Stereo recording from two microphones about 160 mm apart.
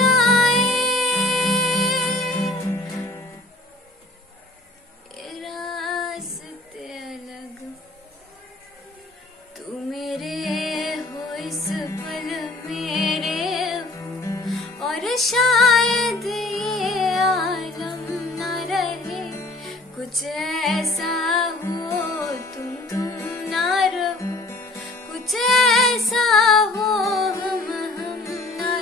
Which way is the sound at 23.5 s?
Centre (ahead or behind).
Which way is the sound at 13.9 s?
20° left (ahead or behind).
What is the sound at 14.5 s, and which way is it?
Music, centre (ahead or behind).